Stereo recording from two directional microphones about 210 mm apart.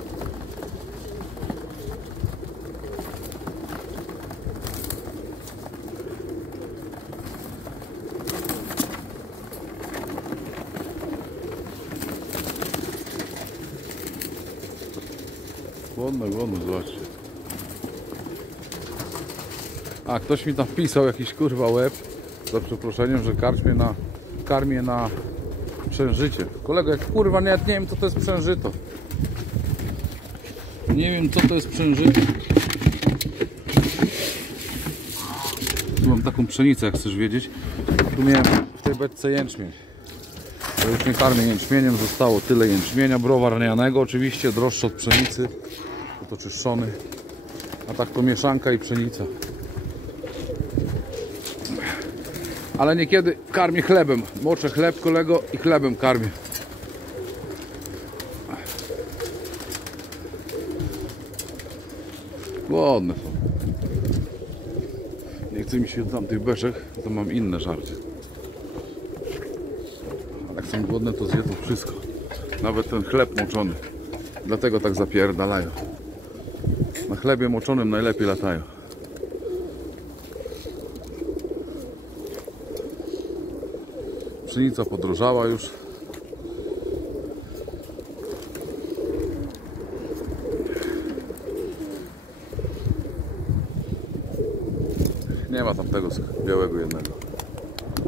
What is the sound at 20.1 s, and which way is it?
Speech, centre (ahead or behind).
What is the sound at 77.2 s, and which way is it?
Speech, 15° right (ahead or behind).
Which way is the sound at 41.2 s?
15° right (ahead or behind).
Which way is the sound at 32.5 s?
45° right (ahead or behind).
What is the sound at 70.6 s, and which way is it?
Speech, 20° right (ahead or behind).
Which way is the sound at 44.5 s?
20° right (ahead or behind).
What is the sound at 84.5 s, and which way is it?
Speech, 15° right (ahead or behind).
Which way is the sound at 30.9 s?
35° right (ahead or behind).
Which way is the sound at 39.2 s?
25° right (ahead or behind).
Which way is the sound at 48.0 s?
15° right (ahead or behind).